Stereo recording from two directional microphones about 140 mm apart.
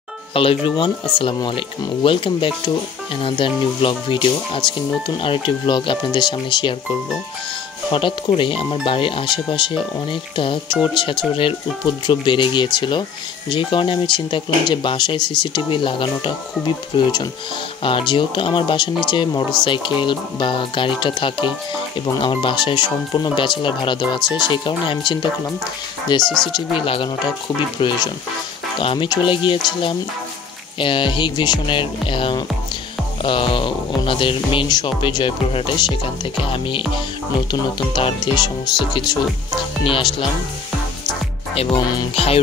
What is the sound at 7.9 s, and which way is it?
Speech, 35° left (ahead or behind).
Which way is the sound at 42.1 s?
45° left (ahead or behind).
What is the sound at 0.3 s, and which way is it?
Speech, 40° left (ahead or behind).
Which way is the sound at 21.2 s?
35° left (ahead or behind).